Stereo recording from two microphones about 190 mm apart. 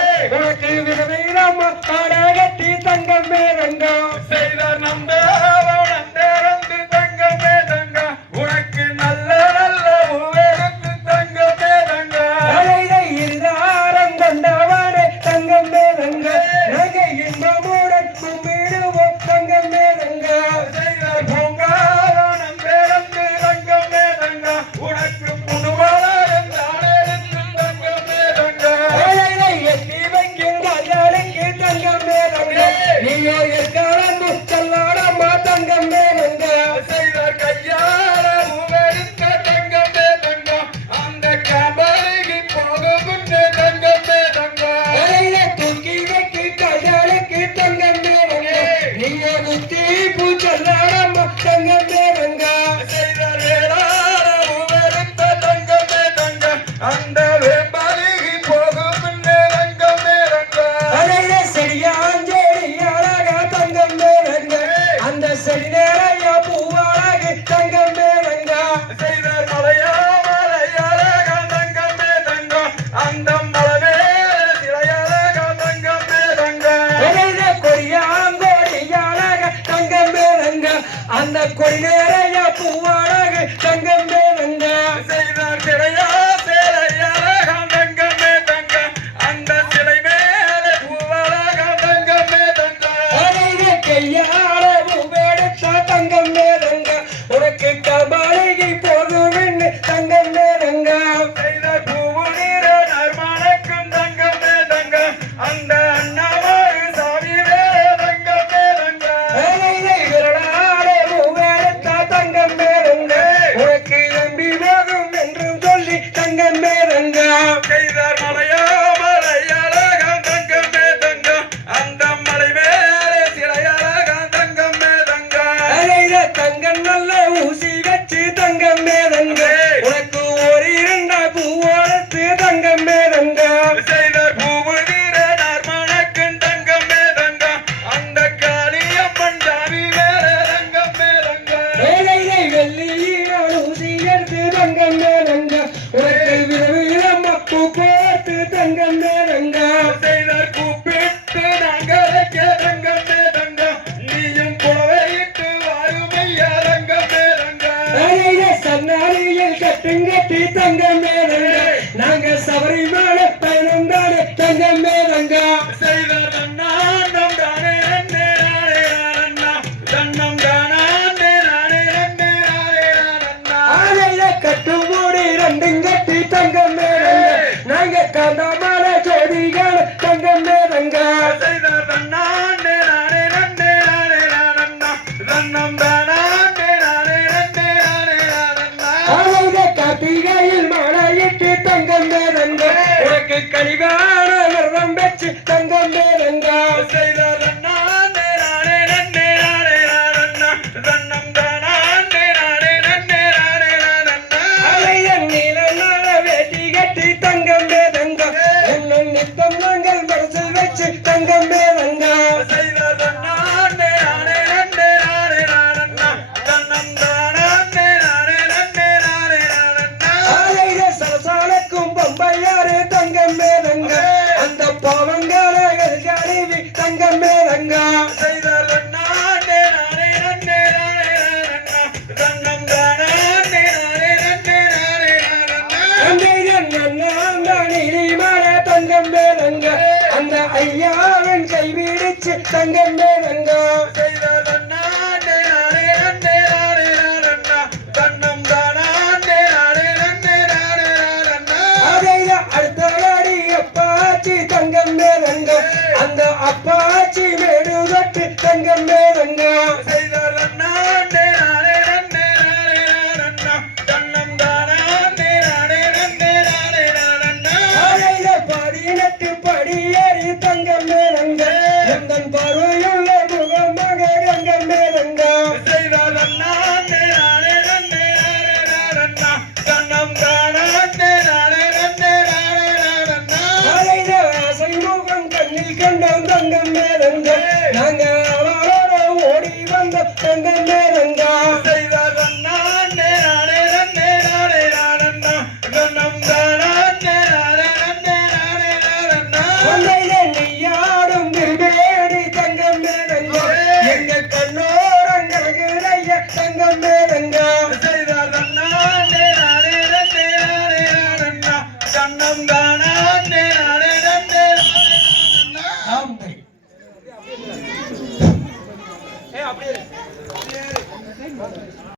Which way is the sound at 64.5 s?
20° left (ahead or behind).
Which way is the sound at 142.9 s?
60° right (ahead or behind).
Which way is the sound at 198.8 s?
5° left (ahead or behind).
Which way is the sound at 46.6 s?
60° left (ahead or behind).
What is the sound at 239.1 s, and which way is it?
Music, 30° right (ahead or behind).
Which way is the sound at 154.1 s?
45° right (ahead or behind).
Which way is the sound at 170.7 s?
35° right (ahead or behind).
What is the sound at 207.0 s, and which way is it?
Music, 15° left (ahead or behind).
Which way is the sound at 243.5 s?
20° right (ahead or behind).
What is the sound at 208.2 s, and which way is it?
Music, 20° right (ahead or behind).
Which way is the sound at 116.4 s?
5° left (ahead or behind).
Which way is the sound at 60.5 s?
25° left (ahead or behind).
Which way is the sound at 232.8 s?
55° right (ahead or behind).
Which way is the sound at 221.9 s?
20° right (ahead or behind).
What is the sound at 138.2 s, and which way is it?
Music, centre (ahead or behind).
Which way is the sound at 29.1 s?
20° right (ahead or behind).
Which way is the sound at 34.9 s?
70° left (ahead or behind).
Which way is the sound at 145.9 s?
60° right (ahead or behind).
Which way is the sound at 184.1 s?
15° right (ahead or behind).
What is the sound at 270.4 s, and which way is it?
Music, 25° right (ahead or behind).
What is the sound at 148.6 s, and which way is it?
Music, 50° right (ahead or behind).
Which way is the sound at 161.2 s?
50° right (ahead or behind).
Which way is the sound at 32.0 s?
75° left (ahead or behind).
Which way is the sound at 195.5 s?
25° right (ahead or behind).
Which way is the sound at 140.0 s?
10° right (ahead or behind).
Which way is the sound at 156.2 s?
50° right (ahead or behind).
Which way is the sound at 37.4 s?
65° left (ahead or behind).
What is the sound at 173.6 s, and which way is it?
Music, 20° right (ahead or behind).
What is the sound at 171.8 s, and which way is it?
Music, 45° right (ahead or behind).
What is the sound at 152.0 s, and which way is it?
Music, 50° right (ahead or behind).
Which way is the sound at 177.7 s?
10° right (ahead or behind).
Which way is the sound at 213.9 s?
25° right (ahead or behind).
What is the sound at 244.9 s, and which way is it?
Music, 20° right (ahead or behind).